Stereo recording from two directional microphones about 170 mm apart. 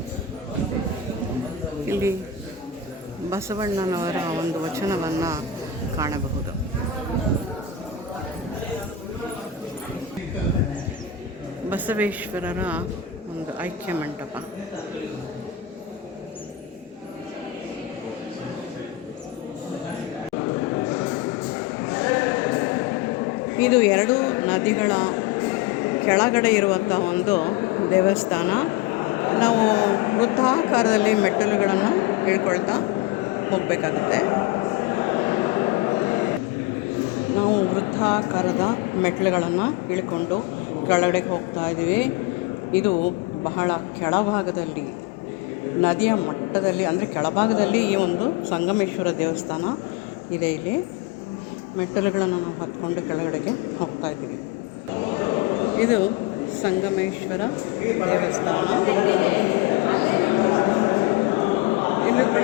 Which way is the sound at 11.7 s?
10° right (ahead or behind).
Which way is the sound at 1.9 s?
15° right (ahead or behind).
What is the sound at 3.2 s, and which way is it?
Speech, 20° right (ahead or behind).